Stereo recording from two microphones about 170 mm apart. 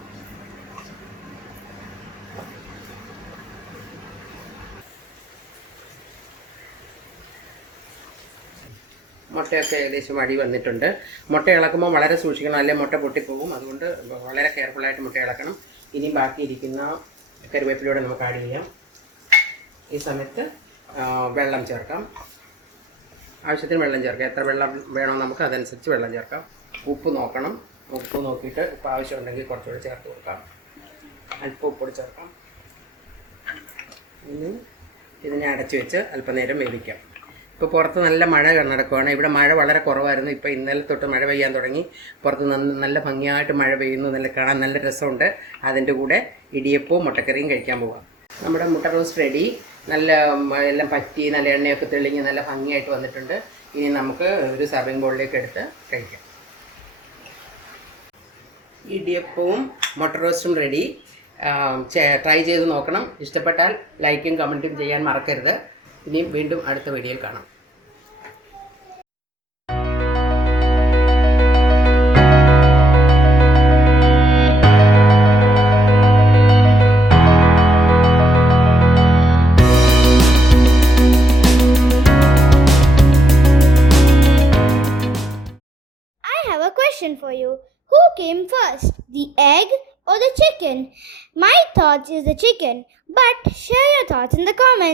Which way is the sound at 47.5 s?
70° right (ahead or behind).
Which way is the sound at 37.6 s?
70° right (ahead or behind).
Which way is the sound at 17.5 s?
90° right.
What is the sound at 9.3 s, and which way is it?
Speech, 90° right.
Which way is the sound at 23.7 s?
80° right.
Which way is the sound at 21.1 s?
85° right.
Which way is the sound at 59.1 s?
40° right (ahead or behind).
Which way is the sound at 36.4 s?
90° right.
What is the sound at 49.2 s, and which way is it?
Speech, 90° right.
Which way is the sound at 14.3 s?
90° right.